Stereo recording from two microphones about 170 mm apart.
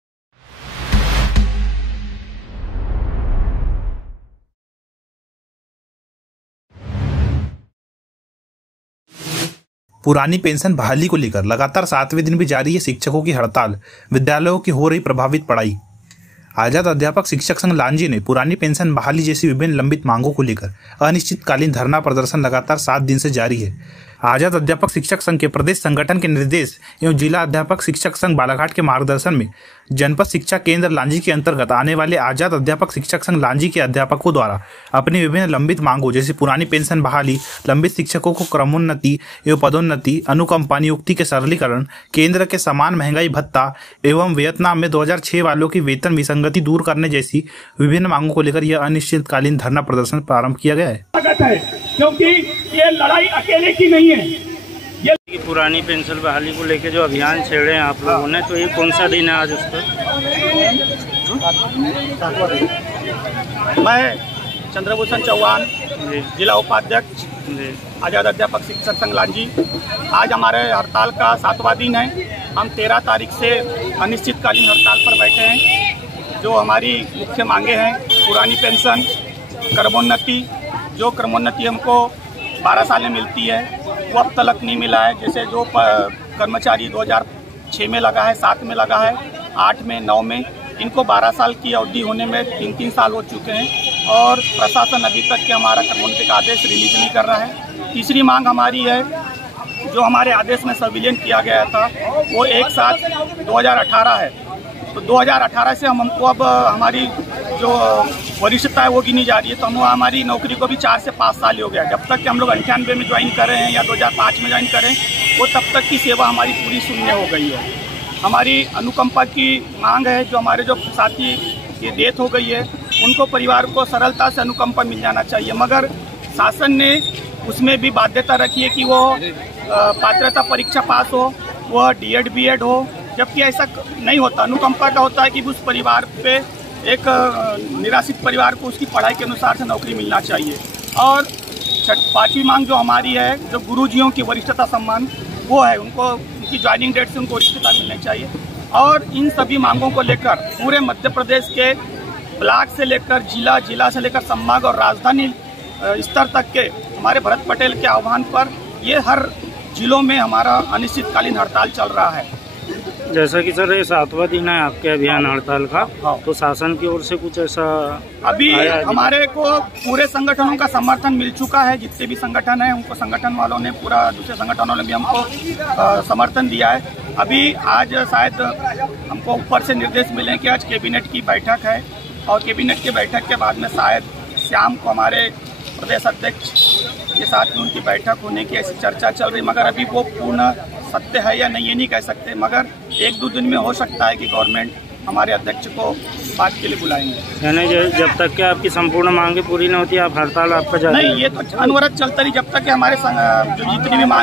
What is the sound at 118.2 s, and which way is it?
Speech, 10° right (ahead or behind).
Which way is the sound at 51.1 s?
30° right (ahead or behind).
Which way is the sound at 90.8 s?
Centre (ahead or behind).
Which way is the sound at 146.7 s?
5° right (ahead or behind).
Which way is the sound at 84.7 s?
Centre (ahead or behind).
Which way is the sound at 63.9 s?
5° right (ahead or behind).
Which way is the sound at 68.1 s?
Centre (ahead or behind).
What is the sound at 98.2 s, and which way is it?
Speech, 10° right (ahead or behind).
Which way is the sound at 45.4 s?
Centre (ahead or behind).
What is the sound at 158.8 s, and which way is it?
Speech, 10° right (ahead or behind).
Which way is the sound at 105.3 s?
10° right (ahead or behind).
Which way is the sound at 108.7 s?
5° right (ahead or behind).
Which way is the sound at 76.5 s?
5° right (ahead or behind).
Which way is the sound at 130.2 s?
10° right (ahead or behind).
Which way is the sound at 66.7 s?
5° right (ahead or behind).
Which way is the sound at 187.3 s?
10° right (ahead or behind).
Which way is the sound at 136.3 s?
Centre (ahead or behind).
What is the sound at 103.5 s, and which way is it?
Speech, centre (ahead or behind).